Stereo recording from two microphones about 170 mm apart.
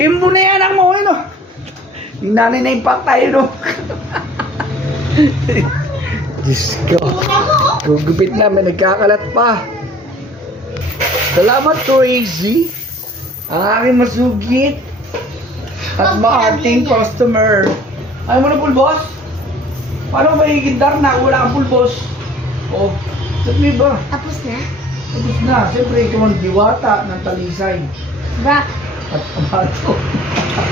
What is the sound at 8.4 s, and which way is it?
A man's voice, 30° right (ahead or behind).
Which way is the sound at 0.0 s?
25° right (ahead or behind).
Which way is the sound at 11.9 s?
20° right (ahead or behind).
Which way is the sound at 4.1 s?
5° right (ahead or behind).